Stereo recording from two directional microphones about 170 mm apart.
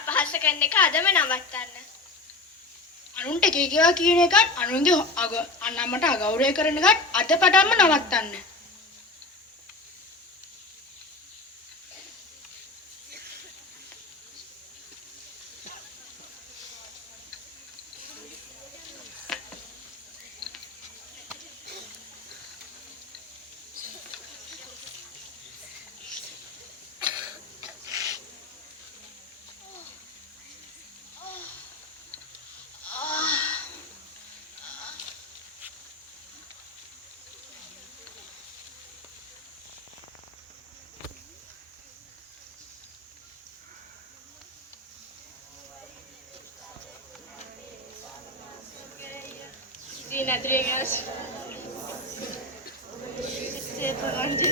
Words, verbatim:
පහස කරන එක අදම නවත්තන්න. අනුන්ට කී කියා කියන එකත් අනුන්ගේ අග අන්නමට අගෞරවය කරන එකත් අද පටන්ම නවත්තන්න. Nadregas.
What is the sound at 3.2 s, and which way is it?
A woman's voice, 5° left (ahead or behind).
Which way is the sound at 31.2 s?
10° left (ahead or behind).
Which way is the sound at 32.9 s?
10° left (ahead or behind).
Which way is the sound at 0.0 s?
10° left (ahead or behind).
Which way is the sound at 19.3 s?
5° left (ahead or behind).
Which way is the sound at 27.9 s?
20° right (ahead or behind).